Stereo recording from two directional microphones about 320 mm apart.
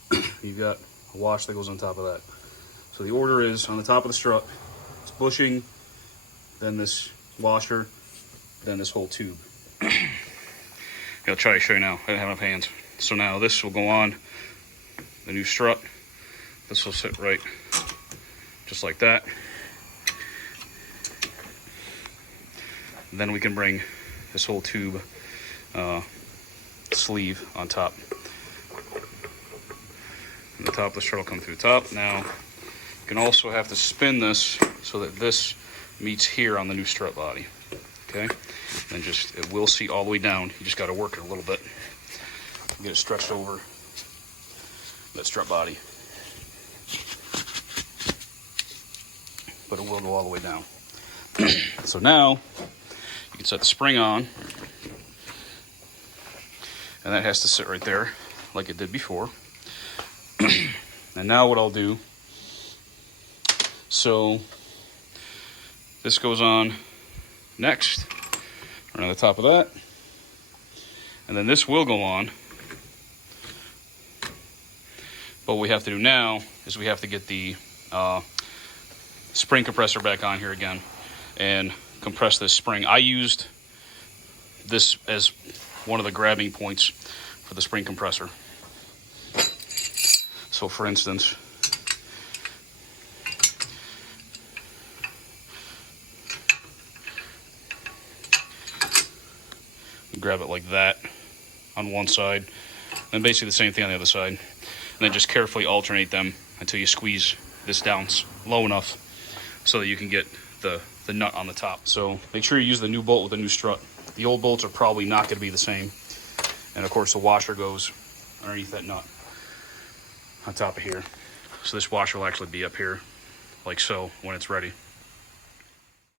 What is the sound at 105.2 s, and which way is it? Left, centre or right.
Speech, centre.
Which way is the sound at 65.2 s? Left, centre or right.
Centre.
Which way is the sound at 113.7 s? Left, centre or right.
Centre.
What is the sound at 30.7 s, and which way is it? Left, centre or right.
Speech, centre.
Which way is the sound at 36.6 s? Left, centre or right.
Centre.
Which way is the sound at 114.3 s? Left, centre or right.
Right.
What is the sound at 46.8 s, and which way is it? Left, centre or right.
Shuffle, centre.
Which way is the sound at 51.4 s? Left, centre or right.
Centre.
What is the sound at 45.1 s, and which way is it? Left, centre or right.
Speech, right.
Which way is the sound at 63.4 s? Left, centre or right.
Centre.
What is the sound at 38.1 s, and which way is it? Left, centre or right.
Speech, centre.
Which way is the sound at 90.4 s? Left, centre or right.
Centre.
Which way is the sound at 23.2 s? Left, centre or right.
Centre.